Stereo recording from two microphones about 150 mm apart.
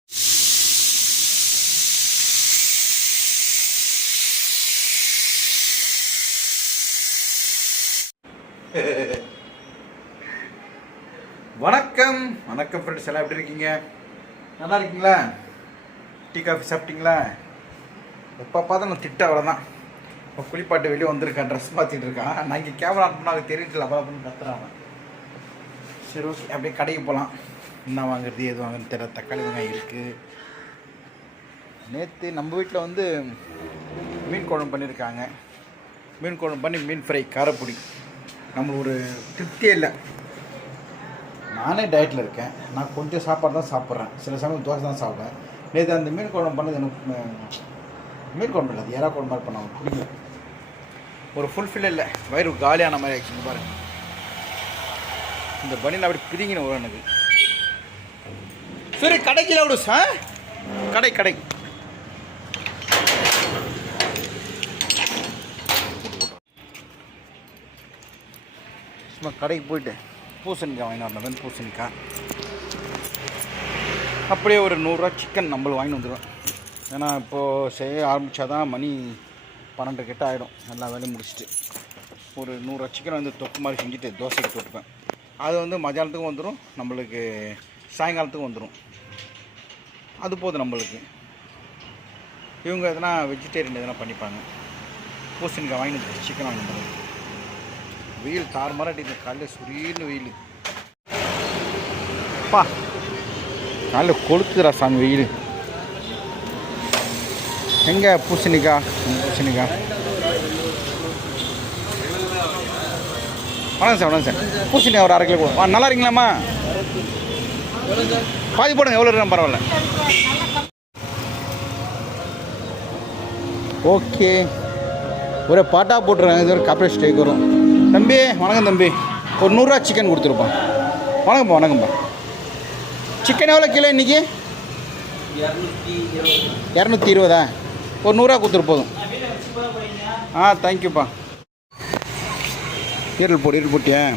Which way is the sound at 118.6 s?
30° left (ahead or behind).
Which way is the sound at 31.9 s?
25° left (ahead or behind).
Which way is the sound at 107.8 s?
25° left (ahead or behind).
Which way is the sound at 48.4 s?
10° left (ahead or behind).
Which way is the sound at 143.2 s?
55° left (ahead or behind).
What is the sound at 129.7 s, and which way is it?
A man's voice, 25° left (ahead or behind).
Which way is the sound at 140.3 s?
5° left (ahead or behind).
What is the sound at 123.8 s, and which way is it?
Speech, 35° left (ahead or behind).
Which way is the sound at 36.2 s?
5° left (ahead or behind).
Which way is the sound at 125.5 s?
30° left (ahead or behind).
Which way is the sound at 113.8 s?
15° left (ahead or behind).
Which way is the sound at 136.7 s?
35° left (ahead or behind).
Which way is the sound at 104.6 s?
10° right (ahead or behind).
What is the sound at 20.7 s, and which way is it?
A man's voice, 15° left (ahead or behind).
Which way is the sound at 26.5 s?
15° left (ahead or behind).